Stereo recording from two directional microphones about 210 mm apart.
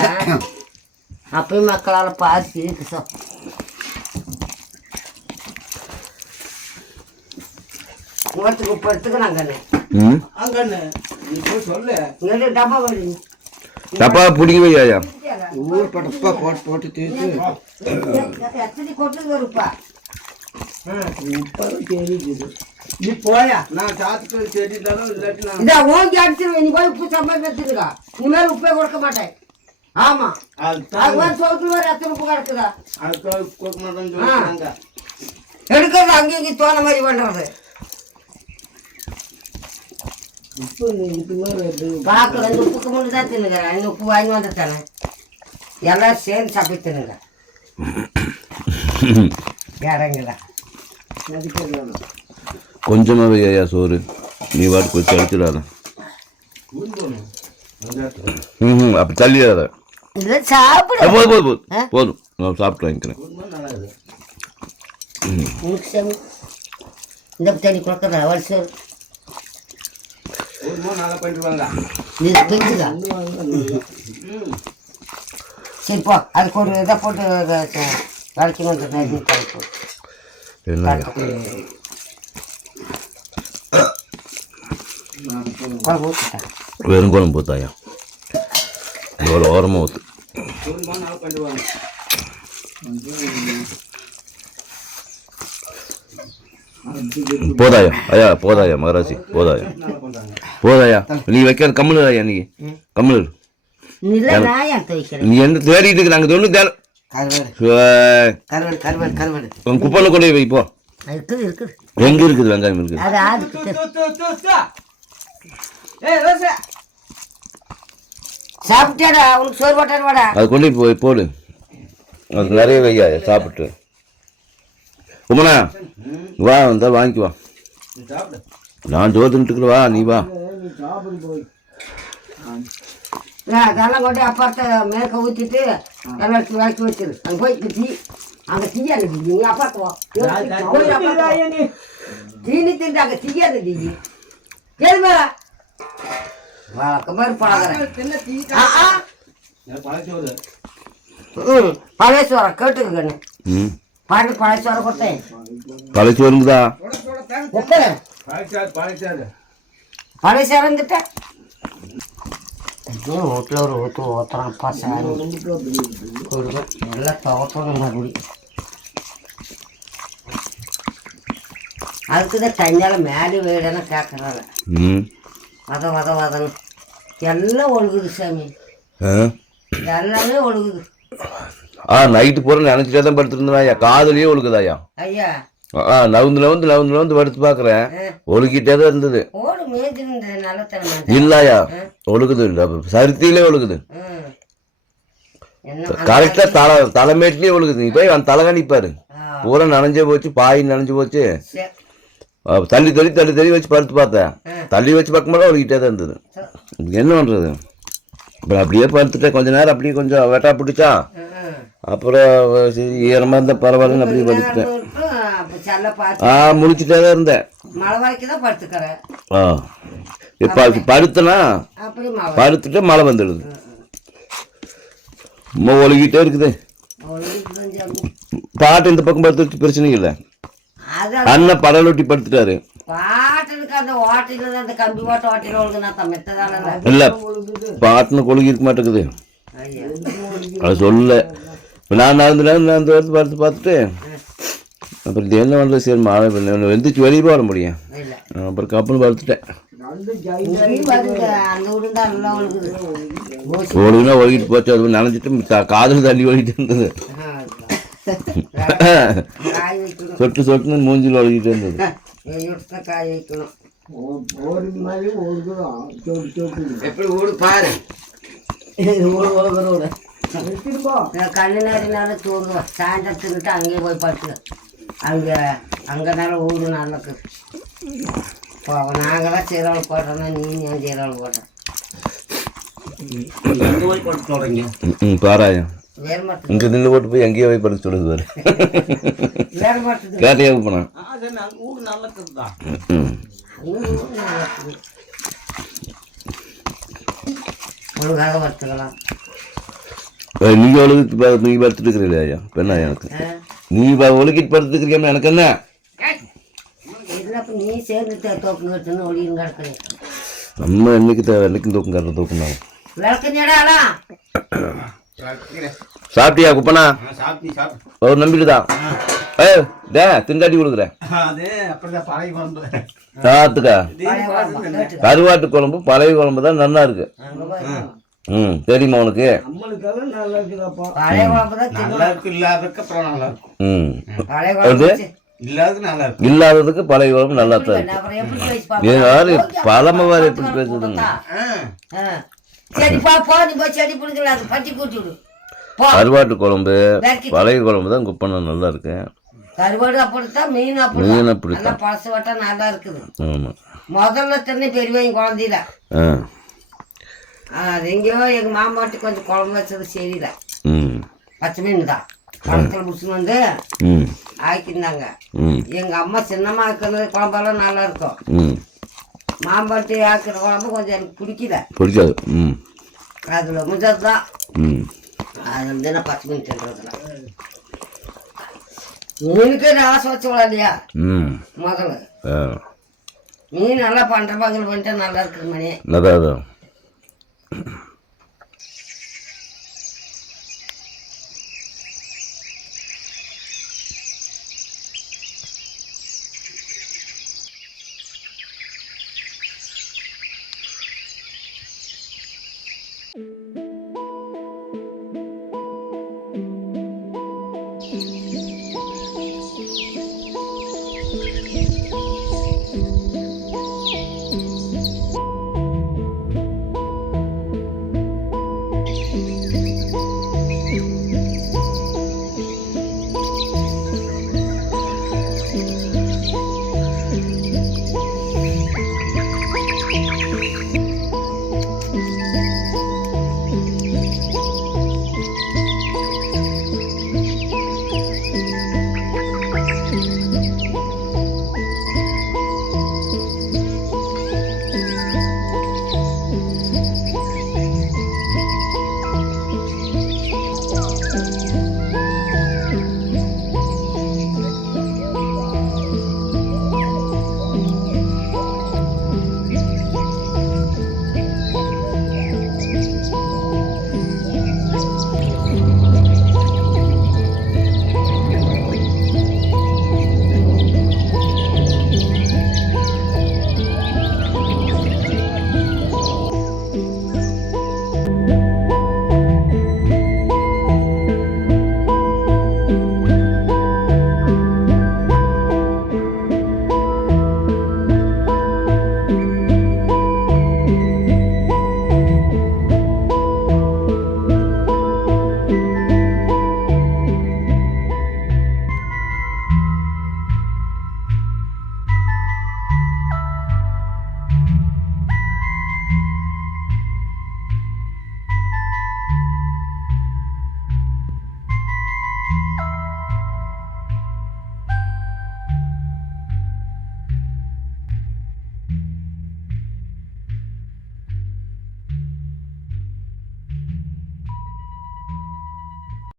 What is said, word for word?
அப்பயும் மக்களால் பாசி இருக்கு சார். முகத்துக்கு உப்பு எடுத்துக்கிறாங்க அங்கன்னு சொல்லு டப்பா போடுங்க. டப்பா பிடிக்க வையா ஊர் படப்பா போட்டு போட்டு தீர்த்து எத்தனை கொட்டுங்க இருப்பா உப்பாவும் தெரியுது. நீ போயா நான் சாத்துக்கு செடிட்டாலும் இல்லாட்டி நான் இதை ஓங்கி அடிச்சிருவேன். நீ போய் உப்பு சம்பளம் வச்சுருக்கா இனிமேல் உப்பே கொடுக்க மாட்டேன். ஆமா அது சோத்துல வேற எத்தனை உப்பு கிடக்குதா அது கொடுக்க மாட்டேன்னு சொல்லுவாங்க. எடுக்கிறது அங்கேயும் இங்கே தோண மாதிரி பண்றது பார்க்கல. இந்த உப்புக்கு முன்னு தான் தின்னுக்கிறேன். இந்த உப்பு வாங்கி வந்து தானே எல்லாம் சேர்ந்து சாப்பிட்டு தின்னுங்க இறங்குதா கொஞ்சமாக ஐயா சோறு நீ வாட்டு கொஞ்சம் அடிச்சிடாத. ம் அப்படி தள்ளிடாத போதும் போதும் போதும் நான் சாப்பிட்டு வாங்கிக்கிறேன். இந்த தண்ணி கொடுக்குறா வருஷம் சரி போ அதுக்கு ஒரு இதை போட்டு வளைக்கி வந்து வெறும் குழம்பு ஊத்தாயா இவ்வளோ ஓரமாக ஊற்று. போதாயா ஐயா போதாயா மகராசி போதாயா போதாயா நீ வைக்காத கம்மல் ஐயா நீ கம்மல் நீ என்ன தேடிட்டு இருக்கு நாங்கள் ஒன்றும் தேவை குப்பையில கொண்டு வை போ. எங்க இருக்குது வெங்காயம் இருக்குது சாப்பிட்டாடா உனக்கு சோறு போட்டாரு வாடா அது கொண்டு போய் போடு. அது நிறைய வையா சாப்பிட்டு உமனா வா வந்தா வாங்கிக்கு வா நான் ஜோதிட்டு வா நீ வா அதெல்லாம் கொண்டு அப்பாத்த மேற்க ஊற்றிட்டு எல்லாம் விளக்கி வச்சிரு. அங்கே போய் டீ அங்கே தீயாது நீ அப்பாத்துவா தீனி திண்டு அங்கே தீயாது டீ கேள்வி வழக்கமாக பழகிறேன். ம் பழசோரம் கேட்டுக்கண்ணு பாட்டு பழசோரம் கொடுத்தேன் பழசோருங்குதா பழசோரந்துட்ட வீட்டில் ஒரு ஊற்று ஊற்றுறான்ப்பா சார் கொடுங்க நல்லா துவட்டணும் மறுபடி. அதுக்குதான் தண்ணியால் மேலே வீடனா கேட்கறாங்க வத வத வதன்னு எல்லாம் ஒழுகுது சாமி எல்லாமே ஒழுகுது. ஆ நைட்டு பூரா நினைச்சிட்டே தான் படுத்துருந்தா காதலியே ஒழுகுதாயா ஐயா. ஆ நவுந்து நவுந்து நவுந்து நவுந்து படுத்து பாக்குறேன் ஒழுகிட்டே தான் இருந்தது. இல்லையா ஒழுகுது இல்லை சரித்திலே ஒழுகுது கரெக்டா தலை தலைமேட்லயே ஒழுகுது. நீ போய் அந்த தலைகாணி பாரு பூரா நனைஞ்சே போச்சு பாய் நனைஞ்சு போச்சு. தள்ளி தள்ளி தள்ளி தள்ளி வச்சு படுத்து பார்த்தேன் தள்ளி வச்சு பார்க்கும்போது ஒழுகிட்டே தான் இருந்தது. என்ன பண்றது இப்போ அப்படியே படுத்துட்டேன் கொஞ்ச நேரம் அப்படியே கொஞ்சம் வெட்டா பிடிச்சா அப்புறம் சரி ஈரமாக இருந்தால் பரவாயில்லன்னு அப்படியே படுத்துட்டேன். ஆ முடிச்சுட்டே தான் இருந்தேன் ஆ இப்போ படுத்தனா படுத்துட்டு மழை வந்துடுது ஒழுகிட்டே இருக்குது. பாட்டு இந்த பக்கம் படுத்து பிரச்சனை இல்லை. அண்ணன் படலொட்டி படுத்துட்டாரு இல்ல பாட்டுன்னு கொழுகி இருக்க மாட்டேங்குது அது சொல்ல. நான் நடந்து நடந்து வந்து படுத்து பார்த்துட்டு அப்புறம் இது என்ன பண்ணுறது சரி மழை வெந்துச்சு வெளியே போட முடியும் அப்புறம் கப்புன்னு படுத்துட்டேன். ஒழுங்குனா ஒழுகிட்டு போச்சு அது நினைச்சிட்டு காதல் தள்ளி ஒழுகிட்டு இருந்தது சொட்டு சொட்டு மூஞ்சில் ஒழுகிட்டு இருந்தது. காய வைக்கணும் எப்படி ஓடு பாரு கண்ணு நேரம் தூங்குவேன் சாயந்தரத்துக்கிட்ட அங்கேயே போய் படுத்து அங்கே அங்கே நேரம் ஊடு நல்லா ನಾಗರ ಚೀರಳು ಕೊಟ್ರ ನೀನು ಚೀರಳು ಕೊಟ್ರ പാറായ എനിക്ക് നിന്നെ പോട്ട് പോയി എങ്കേയോ പോയി പഠിച്ചു കൊടുത്തു കാട്ടിയാ പോണ നീ അവള് നീ പടുത്തിട്ടിരിക്കറില്ല പെണ്ണായ എനക്ക് നീ അവൾക്ക് പടുത്തിരിക്കാൻ എനക്കെന്നാ நம்ம என்னைக்கு வெள்ளைக்கும் தூக்கம் கட்டுற தூக்கம் தான் சாப்பிட்டியா குப்பனா ஒரு நம்பிட்டு தான் ஏ டே திண்டாட்டி கொடுக்குறேன் சாத்துக்கா கருவாட்டு குழம்பு பழைய குழம்பு தான் நல்லா இருக்கு ம் தெரியுமா உனக்கு ம் இல்லாததுக்கு பழைய குழம்பு நல்லா தான் இருக்கு பழமை வேற எப்படி பேசுதுங்க கருவாட்டு குழம்பு பழைய குழம்பு தான் குப்பனா நல்லா இருக்கு கருவாடு அப்படித்தான் மீன் மீன் அப்படித்தான் பழசு வட்டா நல்லா இருக்குது ஆமா முதல்ல தண்ணி பெரியவங்க குழந்தையில அது எங்கேயோ எங்க மாமாட்டு கொஞ்சம் குழம்பு வச்சது சரியில்லை பச்சை மீன் தான் பழத்துல முடிச்சுன்னு வந்து ஆக்கிருந்தாங்க எங்க அம்மா சின்னம்மா ஆக்குறது குழம்பெல்லாம் நல்லா இருக்கும் மாம்பாட்டி ஆக்குற குழம்பு கொஞ்சம் எனக்கு பிடிக்கல பிடிக்காது அதுல முடிஞ்சதுதான் அது வந்து நான் பத்து மீன் சொல்றதுல மீனுக்கு ஆசை வச்சுக்கலாம் இல்லையா முதல்ல மீன் நல்லா பண்ற பங்கல் பண்ணிட்டா நல்லா இருக்குது மணி அதான்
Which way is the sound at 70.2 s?
10° left (ahead or behind).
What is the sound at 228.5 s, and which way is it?
A man's voice, 5° right (ahead or behind).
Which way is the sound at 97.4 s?
5° left (ahead or behind).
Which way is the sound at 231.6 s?
5° right (ahead or behind).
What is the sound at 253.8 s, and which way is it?
A man's voice, 5° right (ahead or behind).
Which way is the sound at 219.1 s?
10° right (ahead or behind).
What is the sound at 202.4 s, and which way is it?
A man's voice, centre (ahead or behind).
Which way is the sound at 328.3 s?
10° right (ahead or behind).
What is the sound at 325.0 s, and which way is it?
A man's voice, 10° right (ahead or behind).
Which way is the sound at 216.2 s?
10° right (ahead or behind).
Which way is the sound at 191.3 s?
10° left (ahead or behind).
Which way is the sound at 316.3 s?
Centre (ahead or behind).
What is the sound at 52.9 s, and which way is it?
Speech, 5° left (ahead or behind).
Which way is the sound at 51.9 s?
5° right (ahead or behind).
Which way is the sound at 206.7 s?
5° right (ahead or behind).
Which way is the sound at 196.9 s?
20° left (ahead or behind).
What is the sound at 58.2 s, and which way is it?
Speech, 15° left (ahead or behind).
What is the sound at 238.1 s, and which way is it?
A man's voice, 5° right (ahead or behind).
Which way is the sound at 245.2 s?
Centre (ahead or behind).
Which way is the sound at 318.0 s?
5° right (ahead or behind).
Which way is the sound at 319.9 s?
5° right (ahead or behind).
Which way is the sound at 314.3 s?
5° left (ahead or behind).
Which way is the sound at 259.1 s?
5° right (ahead or behind).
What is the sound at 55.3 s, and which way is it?
Speech, 5° left (ahead or behind).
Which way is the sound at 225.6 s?
10° right (ahead or behind).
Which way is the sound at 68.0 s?
35° left (ahead or behind).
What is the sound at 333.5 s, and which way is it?
A man's voice, 10° right (ahead or behind).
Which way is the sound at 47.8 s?
Centre (ahead or behind).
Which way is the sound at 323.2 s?
10° right (ahead or behind).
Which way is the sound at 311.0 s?
5° right (ahead or behind).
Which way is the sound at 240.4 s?
5° right (ahead or behind).